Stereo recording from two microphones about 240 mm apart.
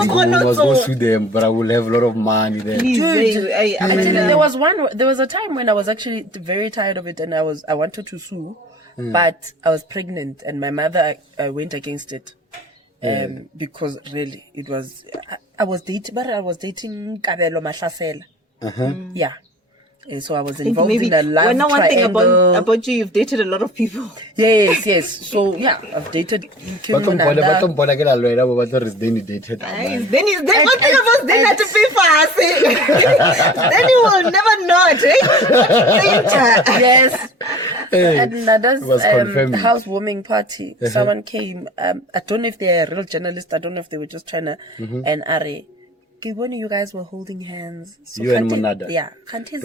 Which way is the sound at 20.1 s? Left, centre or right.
Centre.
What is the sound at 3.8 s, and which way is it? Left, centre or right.
A man's voice, centre.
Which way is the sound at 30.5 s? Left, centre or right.
Centre.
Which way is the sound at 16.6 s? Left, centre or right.
Centre.